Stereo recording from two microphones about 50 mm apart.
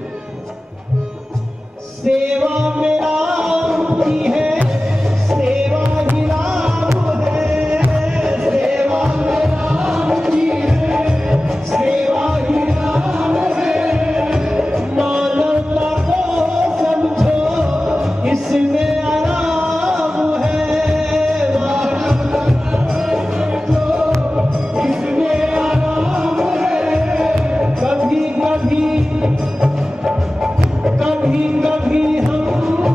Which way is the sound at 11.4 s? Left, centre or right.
Centre.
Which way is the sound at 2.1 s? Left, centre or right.
Centre.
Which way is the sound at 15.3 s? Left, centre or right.
Right.